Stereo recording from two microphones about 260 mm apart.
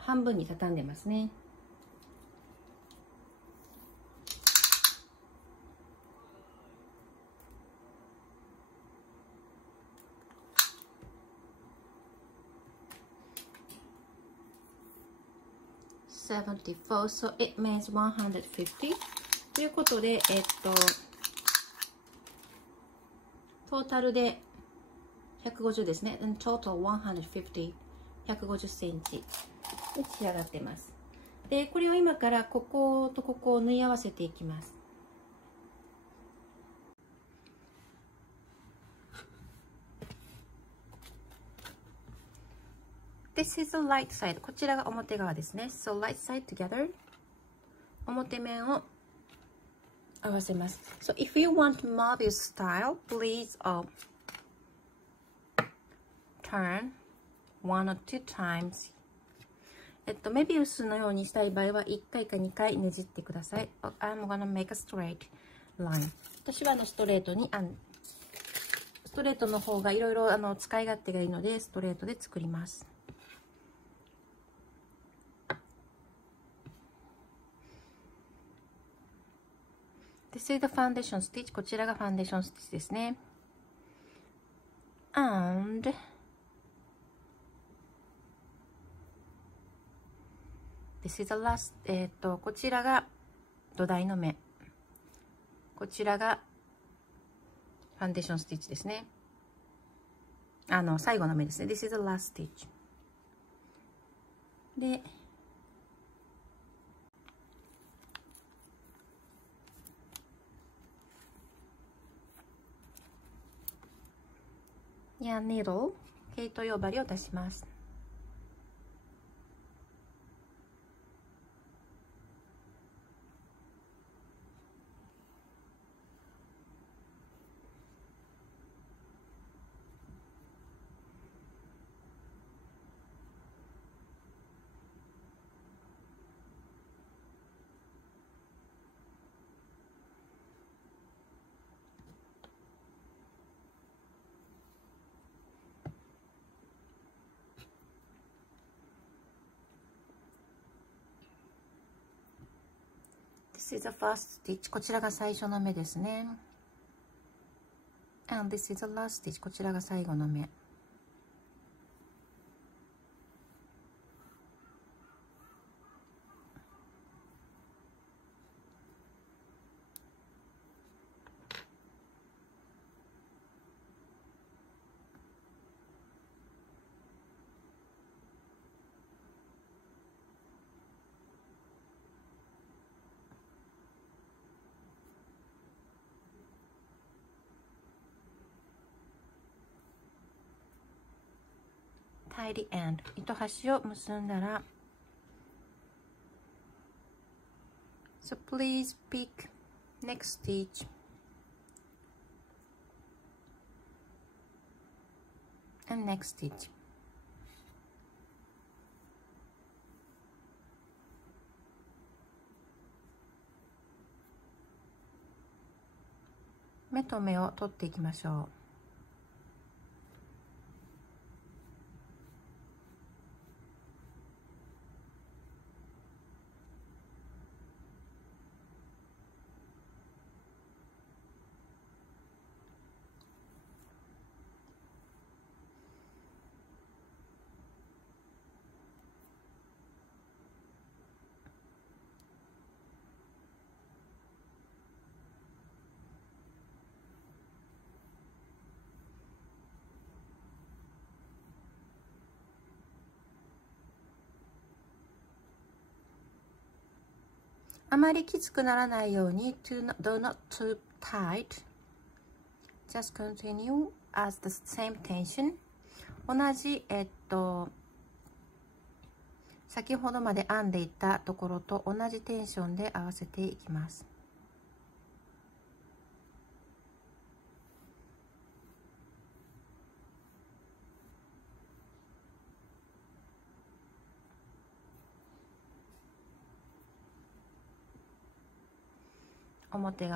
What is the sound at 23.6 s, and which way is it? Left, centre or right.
Speech, right.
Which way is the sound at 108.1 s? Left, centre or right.
Centre.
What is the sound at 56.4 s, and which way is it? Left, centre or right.
Speech, centre.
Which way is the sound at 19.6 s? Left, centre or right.
Right.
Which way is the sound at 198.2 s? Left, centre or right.
Centre.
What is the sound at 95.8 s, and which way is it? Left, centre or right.
A woman's voice, centre.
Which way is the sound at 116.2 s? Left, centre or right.
Centre.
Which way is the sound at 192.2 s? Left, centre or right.
Centre.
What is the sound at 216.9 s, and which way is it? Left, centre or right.
A woman's voice, centre.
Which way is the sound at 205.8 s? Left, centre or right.
Centre.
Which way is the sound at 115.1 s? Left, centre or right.
Centre.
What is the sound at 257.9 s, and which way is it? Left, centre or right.
A woman's voice, centre.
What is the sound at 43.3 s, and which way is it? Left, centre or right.
A woman's voice, centre.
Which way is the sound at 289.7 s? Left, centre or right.
Centre.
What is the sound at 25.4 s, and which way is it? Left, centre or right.
Speech, right.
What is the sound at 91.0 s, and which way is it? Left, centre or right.
A woman's voice, centre.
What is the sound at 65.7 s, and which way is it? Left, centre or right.
Speech, centre.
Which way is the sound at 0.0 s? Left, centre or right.
Right.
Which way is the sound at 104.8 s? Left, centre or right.
Centre.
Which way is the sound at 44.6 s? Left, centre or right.
Centre.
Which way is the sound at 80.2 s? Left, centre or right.
Centre.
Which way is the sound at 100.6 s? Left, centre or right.
Centre.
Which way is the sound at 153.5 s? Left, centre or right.
Centre.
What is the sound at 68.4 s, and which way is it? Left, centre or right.
Speech, centre.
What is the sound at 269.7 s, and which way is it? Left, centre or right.
A woman's voice, centre.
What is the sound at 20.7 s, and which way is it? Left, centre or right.
Typing, centre.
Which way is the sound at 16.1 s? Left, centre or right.
Centre.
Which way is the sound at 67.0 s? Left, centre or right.
Left.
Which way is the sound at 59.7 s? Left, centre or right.
Centre.